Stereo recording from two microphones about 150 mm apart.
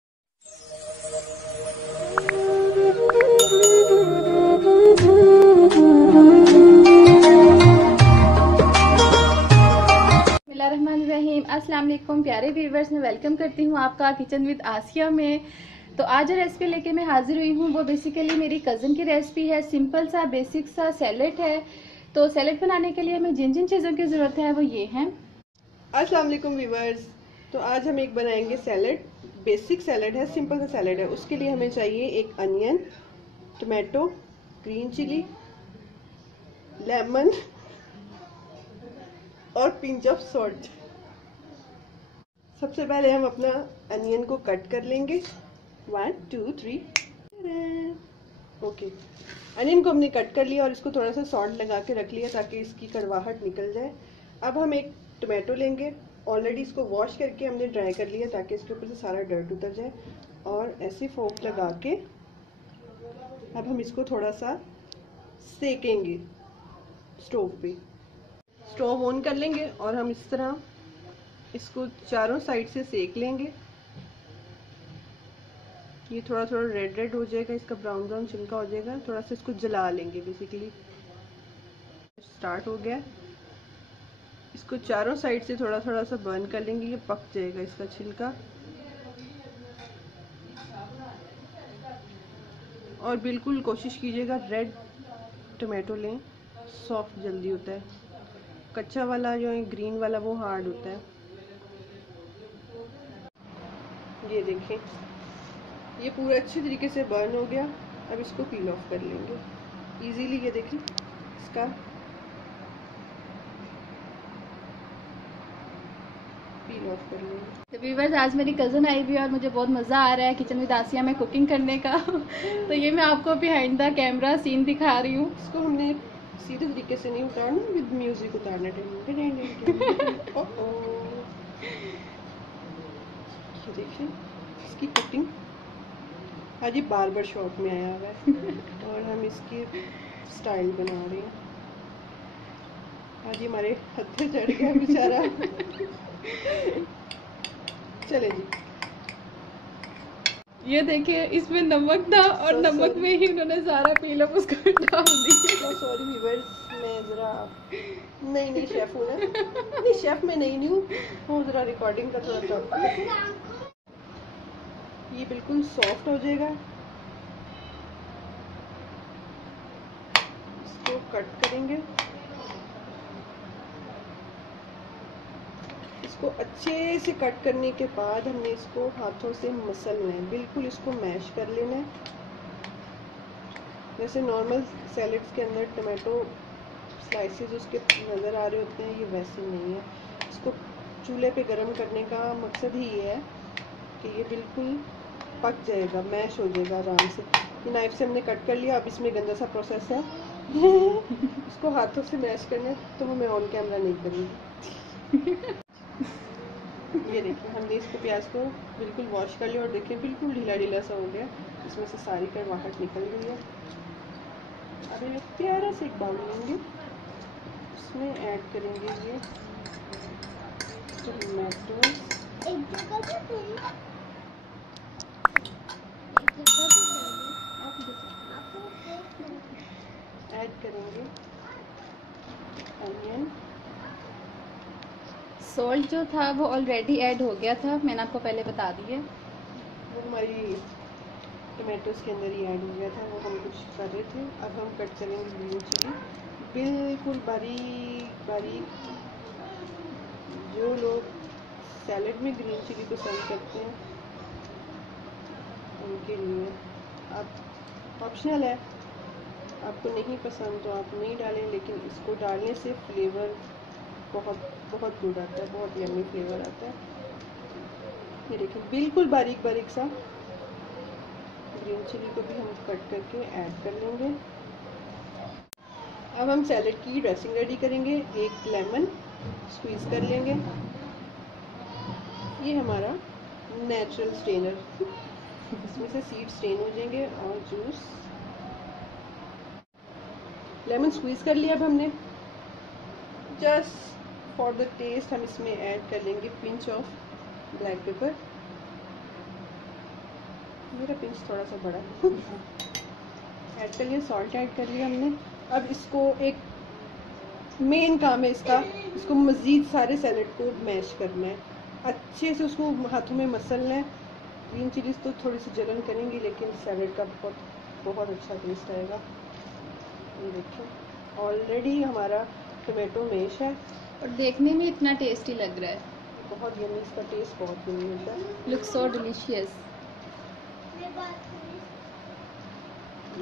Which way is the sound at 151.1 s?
35° right (ahead or behind).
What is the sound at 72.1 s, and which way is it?
Speech, 10° left (ahead or behind).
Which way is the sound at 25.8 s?
50° left (ahead or behind).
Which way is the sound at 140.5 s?
55° left (ahead or behind).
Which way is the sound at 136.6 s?
55° left (ahead or behind).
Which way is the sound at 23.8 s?
10° right (ahead or behind).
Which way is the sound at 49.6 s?
40° left (ahead or behind).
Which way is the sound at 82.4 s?
Centre (ahead or behind).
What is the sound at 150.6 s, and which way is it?
A woman's voice, 10° right (ahead or behind).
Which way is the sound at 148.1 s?
50° left (ahead or behind).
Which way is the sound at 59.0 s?
50° left (ahead or behind).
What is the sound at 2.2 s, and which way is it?
Music, centre (ahead or behind).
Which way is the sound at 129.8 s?
5° right (ahead or behind).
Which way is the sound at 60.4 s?
50° left (ahead or behind).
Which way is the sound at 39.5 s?
55° left (ahead or behind).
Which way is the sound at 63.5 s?
55° left (ahead or behind).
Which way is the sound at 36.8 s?
50° left (ahead or behind).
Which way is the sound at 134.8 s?
50° left (ahead or behind).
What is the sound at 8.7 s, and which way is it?
Music, centre (ahead or behind).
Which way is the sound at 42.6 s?
50° left (ahead or behind).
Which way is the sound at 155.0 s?
Centre (ahead or behind).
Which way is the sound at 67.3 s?
45° left (ahead or behind).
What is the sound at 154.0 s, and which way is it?
A woman's voice, 20° right (ahead or behind).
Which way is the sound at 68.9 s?
10° left (ahead or behind).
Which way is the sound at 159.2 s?
Centre (ahead or behind).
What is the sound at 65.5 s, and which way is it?
A woman's voice, 50° left (ahead or behind).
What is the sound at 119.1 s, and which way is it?
A woman's voice, 5° right (ahead or behind).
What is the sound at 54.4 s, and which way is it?
A woman's voice, 55° left (ahead or behind).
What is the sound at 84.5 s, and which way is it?
Speech, 5° left (ahead or behind).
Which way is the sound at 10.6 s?
15° right (ahead or behind).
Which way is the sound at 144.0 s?
60° left (ahead or behind).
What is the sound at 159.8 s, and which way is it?
A woman's voice, 35° left (ahead or behind).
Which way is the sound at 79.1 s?
10° left (ahead or behind).